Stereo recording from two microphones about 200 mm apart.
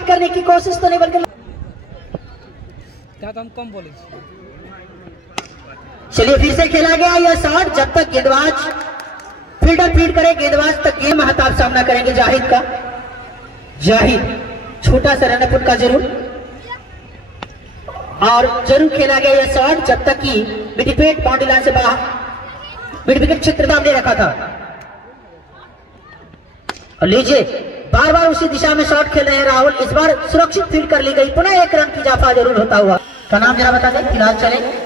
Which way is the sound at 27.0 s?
5° right (ahead or behind).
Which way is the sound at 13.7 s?
10° right (ahead or behind).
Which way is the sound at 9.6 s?
10° right (ahead or behind).